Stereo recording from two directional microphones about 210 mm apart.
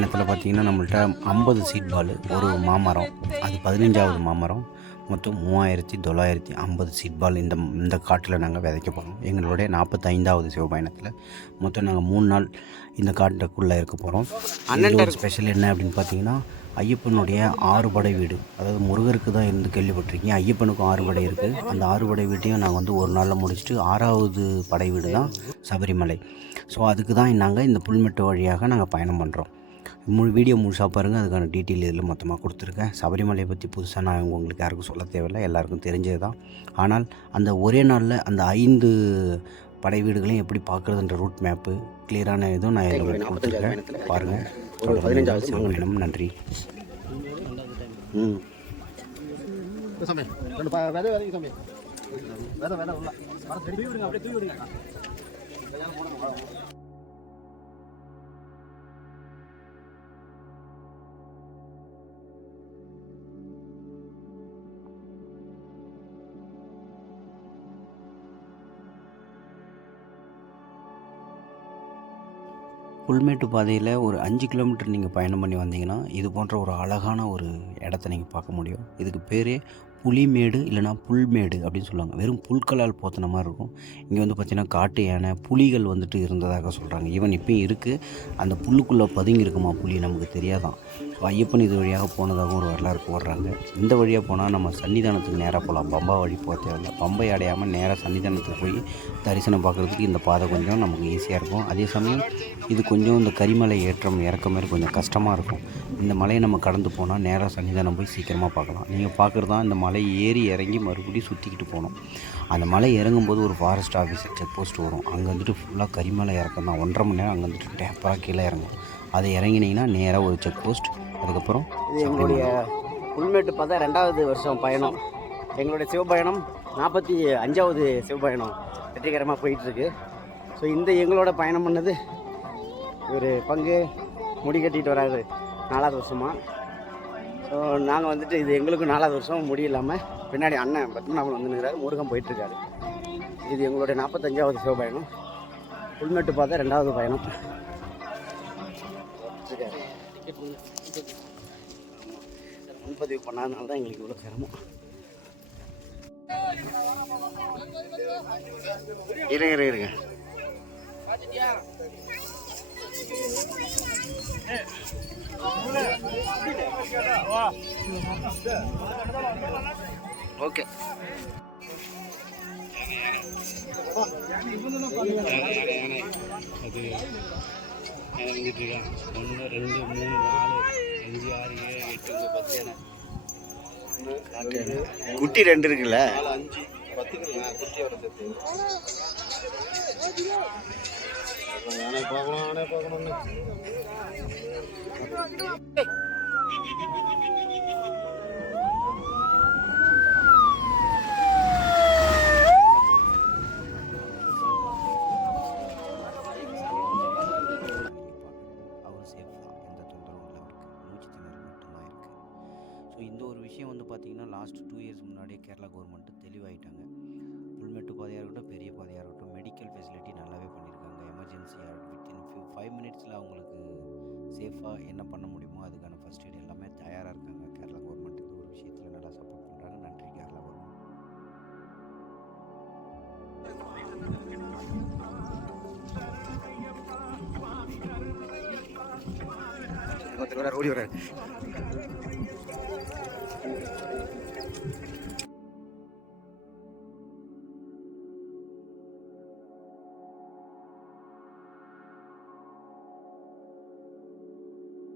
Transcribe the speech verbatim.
இடத்துல பார்த்திங்கன்னா நம்மள்ட்ட ஐம்பது சீட் பால் ஒரு மாமரம், அது பதினஞ்சாவது மாமரம், மொத்தம் மூவாயிரத்தி தொள்ளாயிரத்தி ஐம்பது சீட் பால் இந்த இந்த காட்டில் நாங்கள் விதைக்க போகிறோம். எங்களுடைய நாற்பத்தைந்தாவது சிவபயணத்தில் மொத்தம் நாங்கள் மூணு நாள் இந்த காட்டுக்குள்ளே இருக்க போகிறோம். அண்ணன் ஸ்பெஷல் என்ன அப்படின்னு பார்த்தீங்கன்னா, ஐயப்பனுடைய ஆறுபடை வீடு, அதாவது முருகருக்கு தான் இருந்து கேள்விப்பட்டிருக்கீங்க, ஐயப்பனுக்கும் ஆறுபடை இருக்குது. அந்த ஆறுபடை வீட்டையும் நாங்கள் வந்து ஒரு நாளில் முடிச்சுட்டு ஆறாவது படை வீடு தான் சபரிமலை. ஸோ அதுக்கு தான் நாங்கள் இந்த புல்மெட்டு வழியாக நாங்கள் பயணம் பண்ணுறோம். முழு வீடியோ முழுசாக பாருங்கள், அதுக்கான டீட்டெயில் இதில் மொத்தமாக கொடுத்துருக்கேன். சபரிமலையை பற்றி புதுசாக நான் உங்களுக்கு யாருக்கும் சொல்ல தேவையில்லை, எல்லாருக்கும் தெரிஞ்சது தான். ஆனால் அந்த ஒரே நாளில் அந்த ஐந்து படை வீடுகளையும் எப்படி பார்க்குறதுன்ற ரூட் மேப்பு கிளியரான இதுவும் நான் இதில் கொடுத்துருக்கேன். பாருங்கள். பதினஞ்சாவது சிவபயணம். நன்றி. ம் புல்மேட்டு பாதையில் ஒரு அஞ்சு கிலோமீட்டர் நீங்கள் பயணம் பண்ணி வந்தீங்கன்னா இது போன்ற ஒரு அழகான ஒரு இடத்த நீங்கள் பார்க்க முடியும். இதுக்கு பேரே புலிமேடு இல்லைனா புல்மேடு அப்படின்னு சொல்லுவாங்க. வெறும் புல்களால் போத்தின மாதிரி இருக்கும். இங்கே வந்து பார்த்திங்கன்னா காட்டு யானை, புலிகள் வந்துட்டு இருந்ததாக சொல்கிறாங்க. ஈவன் இப்போயும் இருக்குது. அந்த புல்லுக்குள்ளே பதுங்கி இருக்குமா புலி, நமக்கு தெரியாதான். ஐயப்பன் இது வழியாக போனதாகவும் ஒரு வரலாறு போடுறாங்க. இந்த வழியாக போனால் நம்ம சன்னிதானத்துக்கு நேராக போகலாம், பம்பா வழி போக தேவையில்லை. பம்பை அடையாமல் நேராக சன்னிதானத்துக்கு போய் தரிசனம் பார்க்குறதுக்கு இந்த பாதை கொஞ்சம் நமக்கு ஈஸியாக இருக்கும். அதே சமயம் இது கொஞ்சம் இந்த கரிமலை ஏற்றம் இறக்க மாதிரி கொஞ்சம் கஷ்டமாக இருக்கும். இந்த மலையை நம்ம கடந்து போனால் நேராக சன்னிதானம் போய் சீக்கிரமாக பார்க்கலாம். நீங்கள் பார்க்குறது தான் இந்த மலை ஏறி இறங்கி மறுபடியும் சுற்றிக்கிட்டு போகணும். அந்த மலை இறங்கும்போது ஒரு ஃபாரஸ்ட் ஆஃபீஸர் செக் போஸ்ட் வரும். அங்கே வந்துட்டு ஃபுல்லாக கரிமலை இறக்கம் தான். ஒன்றரை மணி நேரம் அங்கே வந்துட்டு டேப்பராக கீழே இறங்கும். அதை இறங்கினீங்கன்னா நேராக ஒரு செக் போஸ்ட். அதுக்கப்புறம் எங்களுடைய புல்மேட்டு பார்த்தா ரெண்டாவது வருஷம் பயணம். எங்களுடைய சிவபயணம் நாற்பத்தி அஞ்சாவது சிவபயணம் வெற்றிகரமாக போயிட்டுருக்கு. ஸோ இந்த எங்களோட பயணம் பண்ணது ஒரு பங்கு முடி கட்டிட்டு வராது நாலாவது வருஷமாக. ஸோ நாங்கள் வந்துட்டு இது எங்களுக்கும் நாலாவது வருஷம் முடி இல்லாமல் பின்னாடி அண்ணன் பத்மநாபன் வந்துருக்கிறாரு, முருகன் போயிட்டுருக்காரு. இது எங்களுடைய நாற்பத்தஞ்சாவது சிவபயணம். புல்மேட்டு பார்த்தா ரெண்டாவது பயணம். முன்பதிவு பண்ணாதனால தான் எங்களுக்கு இவ்வளோ சிரமம். இருங்க இருங்க இருங்க ஓகே. அது வந்துட்டுருக்கா ஒன்று ரெண்டு மூணு நாலு அஞ்சு ஆறு ஏழு எட்டு ஒன்பது பத்து யானை குட்டி ரெண்டு இருக்குல்ல, அஞ்சு பத்துக்குங்க குட்டி வர சேர்த்து யானை பார்க்கணும் யானை பார்க்கணும்னு. இந்த ஒரு விஷயம் வந்து பார்த்திங்கன்னா லாஸ்ட் டூ இயர்ஸ் முன்னாடியே கேரளா கவர்மெண்ட்டு தெளிவாயிட்டாங்க. புல்மெட்டு பாதையாக இருக்கட்டும், பெரிய பாதையாக இருக்கட்டும், மெடிக்கல் ஃபெசிலிட்டி நல்லாவே பண்ணியிருக்காங்க. எமர்ஜென்சியாக வித்தின் ஃபியூ ஃபைவ் மினிட்ஸில் அவங்களுக்கு சேஃபாக என்ன பண்ண முடியுமோ அதுக்கான ஃபஸ்ட் எய்ட் எல்லாமே தயாராக இருக்காங்க. கேரளா கவர்மெண்ட் இந்த ஒரு விஷயத்தில் நல்லா சப்போர்ட் பண்ணுறாங்க. நன்றி கேரளா கவர்மெண்ட். ரோடி வர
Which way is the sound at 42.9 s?
10° right (ahead or behind).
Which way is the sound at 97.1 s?
45° right (ahead or behind).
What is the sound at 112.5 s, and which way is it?
Speech, 40° right (ahead or behind).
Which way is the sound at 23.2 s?
50° right (ahead or behind).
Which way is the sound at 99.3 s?
40° right (ahead or behind).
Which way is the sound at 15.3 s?
55° right (ahead or behind).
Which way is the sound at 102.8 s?
40° right (ahead or behind).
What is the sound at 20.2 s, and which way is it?
Speech, 50° right (ahead or behind).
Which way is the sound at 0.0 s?
Centre (ahead or behind).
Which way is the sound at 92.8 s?
40° right (ahead or behind).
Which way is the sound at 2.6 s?
55° right (ahead or behind).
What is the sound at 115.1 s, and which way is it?
Speech, 40° right (ahead or behind).